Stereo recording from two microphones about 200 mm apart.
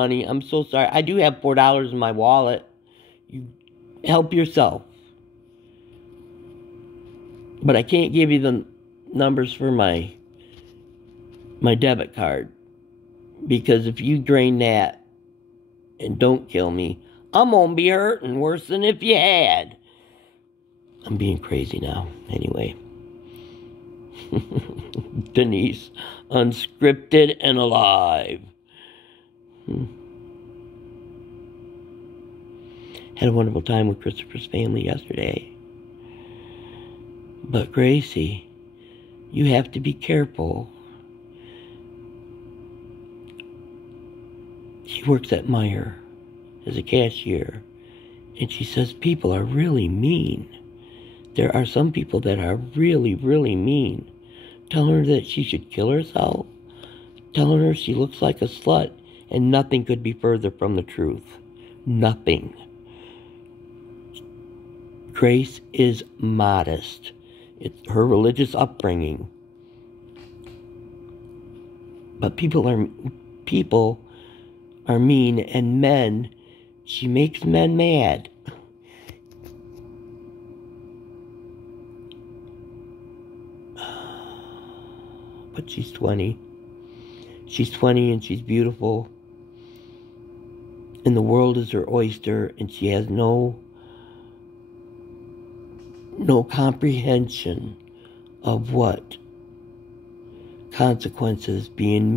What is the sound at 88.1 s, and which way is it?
Speech, 15° right (ahead or behind).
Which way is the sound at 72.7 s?
40° left (ahead or behind).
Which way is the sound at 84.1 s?
50° right (ahead or behind).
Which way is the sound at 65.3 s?
20° right (ahead or behind).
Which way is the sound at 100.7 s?
15° right (ahead or behind).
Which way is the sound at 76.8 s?
20° right (ahead or behind).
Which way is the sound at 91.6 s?
15° right (ahead or behind).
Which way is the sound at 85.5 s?
15° right (ahead or behind).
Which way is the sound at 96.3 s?
15° right (ahead or behind).